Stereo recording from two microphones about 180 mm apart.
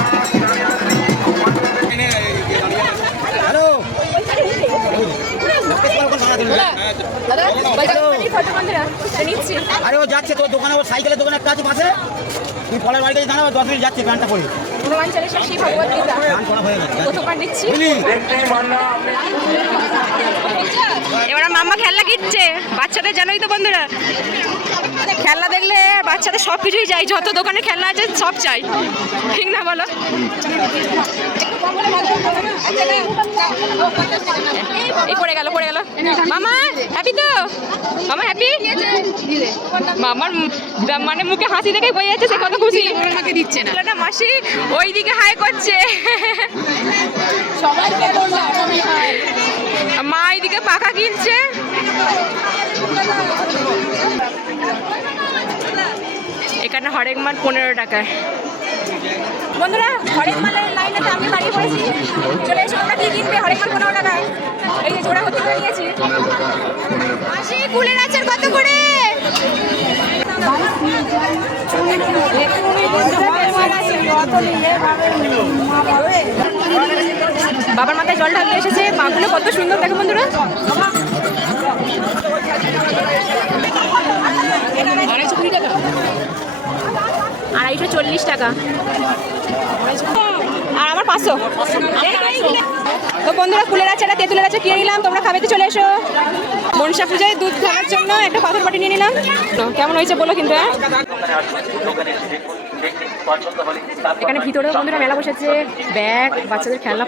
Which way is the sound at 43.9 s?
15° right (ahead or behind).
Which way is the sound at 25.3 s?
15° right (ahead or behind).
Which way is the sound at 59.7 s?
10° left (ahead or behind).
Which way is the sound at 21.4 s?
10° right (ahead or behind).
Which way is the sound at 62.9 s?
5° left (ahead or behind).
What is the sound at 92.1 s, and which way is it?
Speech, 35° right (ahead or behind).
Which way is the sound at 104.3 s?
5° left (ahead or behind).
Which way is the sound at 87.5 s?
10° right (ahead or behind).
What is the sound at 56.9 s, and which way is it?
A woman's voice, 5° right (ahead or behind).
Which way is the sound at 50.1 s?
10° right (ahead or behind).